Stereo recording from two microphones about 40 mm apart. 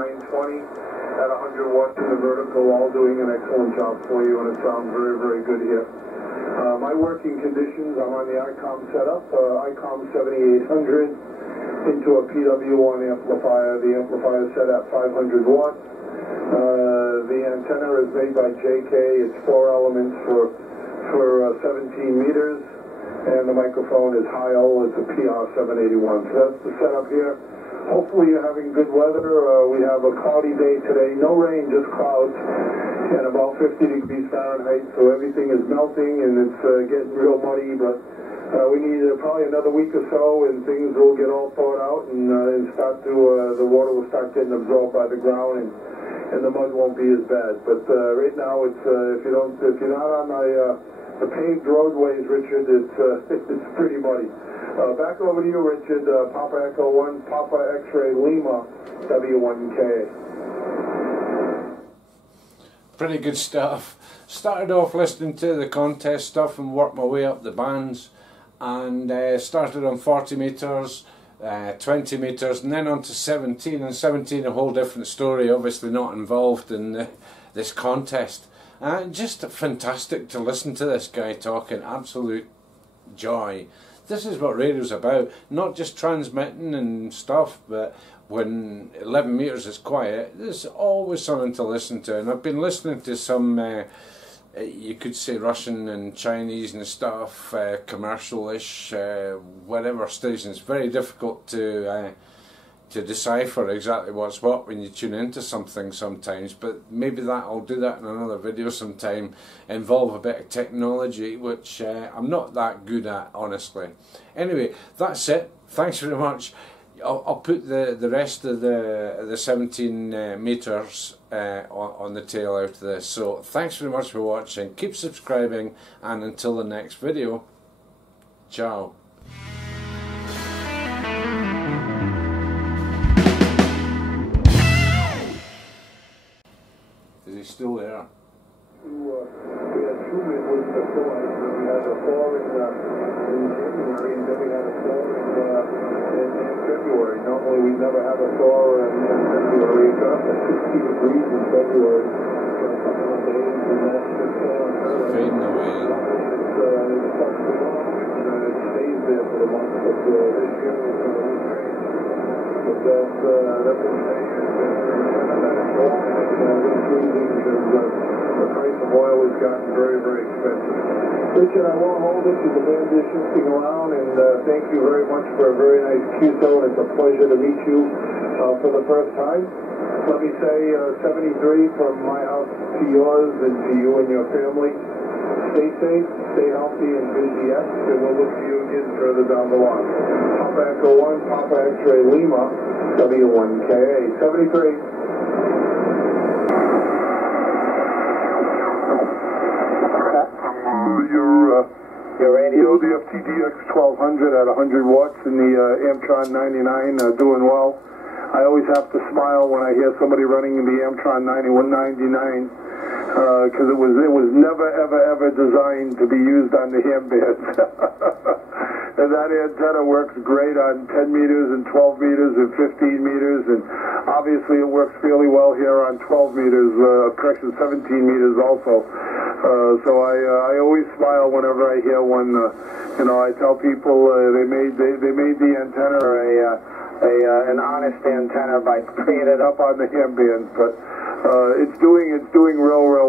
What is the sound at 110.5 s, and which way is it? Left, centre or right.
Speech, centre.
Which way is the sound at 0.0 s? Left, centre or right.
Centre.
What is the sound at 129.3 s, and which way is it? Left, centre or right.
Music, centre.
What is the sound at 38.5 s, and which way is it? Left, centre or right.
A man's voice, centre.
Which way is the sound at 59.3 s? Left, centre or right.
Centre.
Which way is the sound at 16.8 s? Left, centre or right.
Centre.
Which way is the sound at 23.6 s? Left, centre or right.
Centre.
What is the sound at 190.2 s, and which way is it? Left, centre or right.
Speech, centre.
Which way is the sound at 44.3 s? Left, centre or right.
Centre.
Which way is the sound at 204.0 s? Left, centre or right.
Centre.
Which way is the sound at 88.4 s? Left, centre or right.
Centre.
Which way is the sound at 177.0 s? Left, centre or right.
Centre.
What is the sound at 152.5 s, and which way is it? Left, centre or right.
Music, centre.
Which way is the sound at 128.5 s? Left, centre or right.
Centre.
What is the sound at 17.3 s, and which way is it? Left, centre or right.
Speech, centre.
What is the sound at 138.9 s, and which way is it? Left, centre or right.
Speech, right.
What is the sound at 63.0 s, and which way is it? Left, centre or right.
Speech, centre.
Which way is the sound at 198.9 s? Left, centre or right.
Centre.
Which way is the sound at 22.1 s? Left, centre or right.
Centre.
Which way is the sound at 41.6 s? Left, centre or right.
Centre.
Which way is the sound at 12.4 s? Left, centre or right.
Centre.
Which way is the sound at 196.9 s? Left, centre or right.
Centre.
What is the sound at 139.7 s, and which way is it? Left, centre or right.
Speech, centre.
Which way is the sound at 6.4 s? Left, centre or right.
Centre.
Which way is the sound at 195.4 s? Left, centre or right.
Centre.